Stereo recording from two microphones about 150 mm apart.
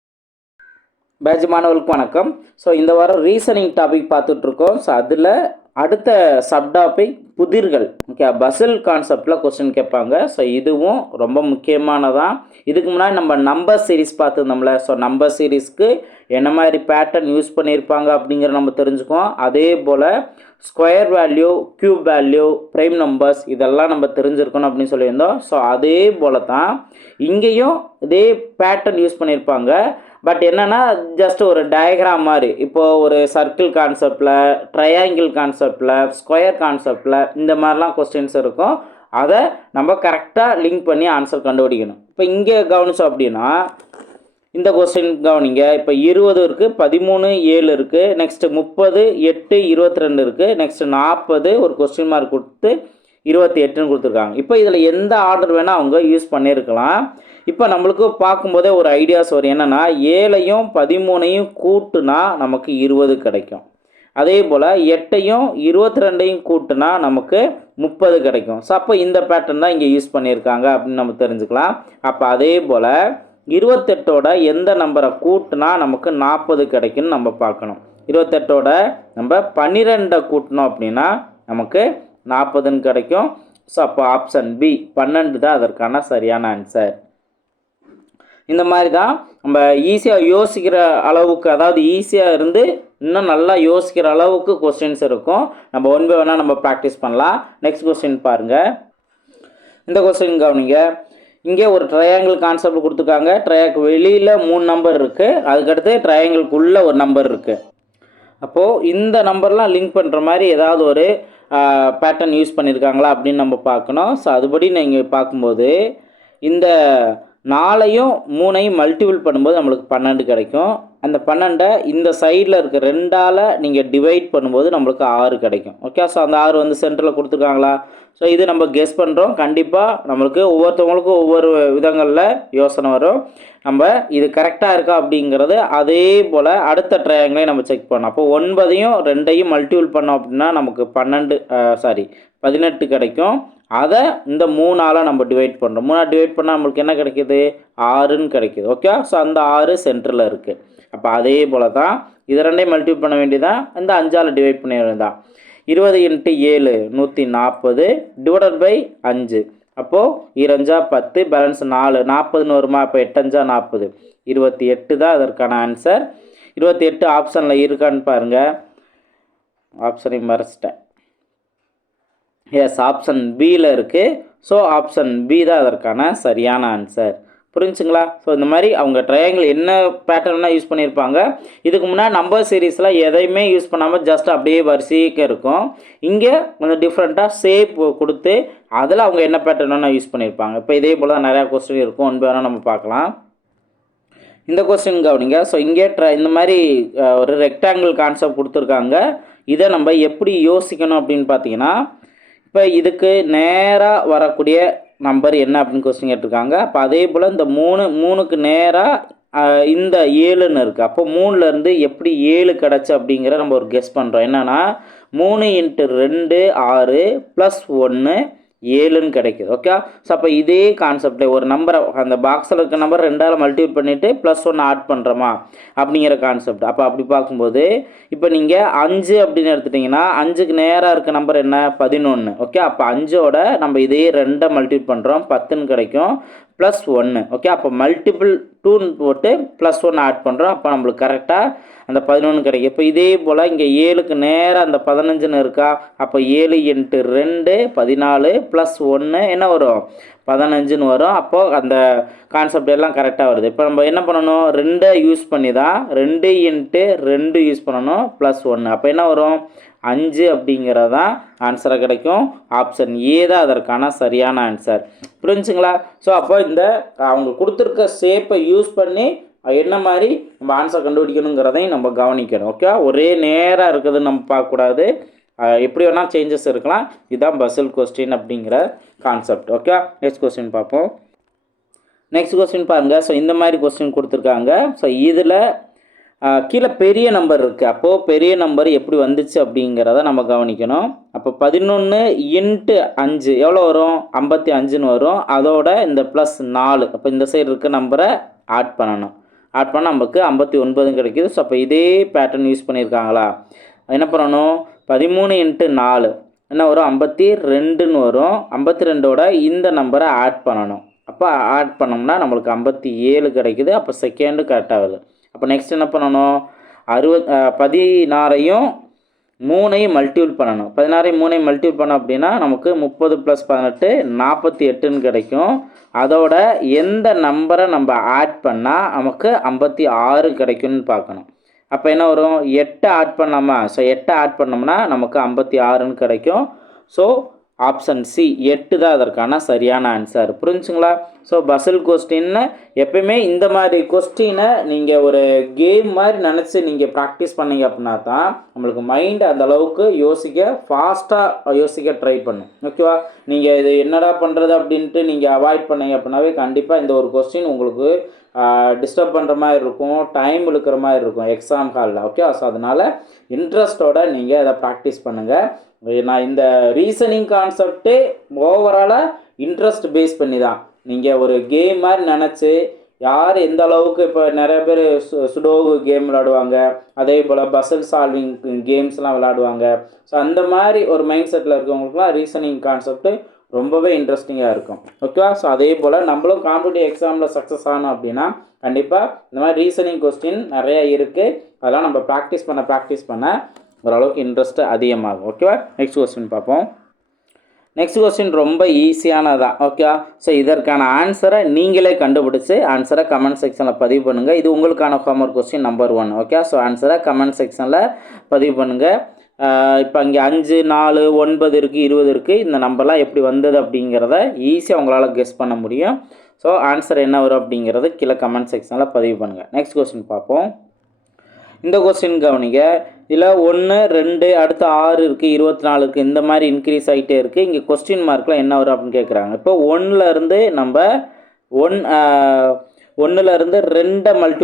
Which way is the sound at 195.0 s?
20° left (ahead or behind).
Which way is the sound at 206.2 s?
20° left (ahead or behind).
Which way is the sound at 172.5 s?
10° left (ahead or behind).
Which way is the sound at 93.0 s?
Centre (ahead or behind).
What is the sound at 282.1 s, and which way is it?
Speech, 15° left (ahead or behind).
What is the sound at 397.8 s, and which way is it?
Speech, 15° left (ahead or behind).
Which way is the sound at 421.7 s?
25° left (ahead or behind).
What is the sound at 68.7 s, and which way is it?
A man's voice, 20° left (ahead or behind).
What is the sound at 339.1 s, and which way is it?
Speech, 20° left (ahead or behind).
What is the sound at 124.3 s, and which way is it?
Speech, 15° left (ahead or behind).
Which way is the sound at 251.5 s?
10° left (ahead or behind).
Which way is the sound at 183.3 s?
10° left (ahead or behind).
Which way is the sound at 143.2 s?
15° left (ahead or behind).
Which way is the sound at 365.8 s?
30° left (ahead or behind).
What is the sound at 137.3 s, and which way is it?
Speech, 10° left (ahead or behind).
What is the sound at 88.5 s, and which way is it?
A man's voice, 20° left (ahead or behind).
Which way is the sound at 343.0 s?
10° left (ahead or behind).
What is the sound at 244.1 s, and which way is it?
A man's voice, 15° left (ahead or behind).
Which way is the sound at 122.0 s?
20° left (ahead or behind).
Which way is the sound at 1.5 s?
10° left (ahead or behind).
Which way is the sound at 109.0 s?
15° left (ahead or behind).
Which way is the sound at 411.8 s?
15° left (ahead or behind).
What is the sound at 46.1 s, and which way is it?
Speech, 20° left (ahead or behind).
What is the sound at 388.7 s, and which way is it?
Speech, 30° left (ahead or behind).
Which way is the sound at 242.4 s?
55° right (ahead or behind).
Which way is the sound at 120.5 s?
20° left (ahead or behind).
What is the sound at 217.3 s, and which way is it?
Speech, 10° left (ahead or behind).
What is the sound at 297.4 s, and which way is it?
A man's voice, 20° left (ahead or behind).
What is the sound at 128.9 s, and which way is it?
Speech, 5° left (ahead or behind).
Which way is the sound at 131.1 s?
10° left (ahead or behind).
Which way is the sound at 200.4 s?
10° left (ahead or behind).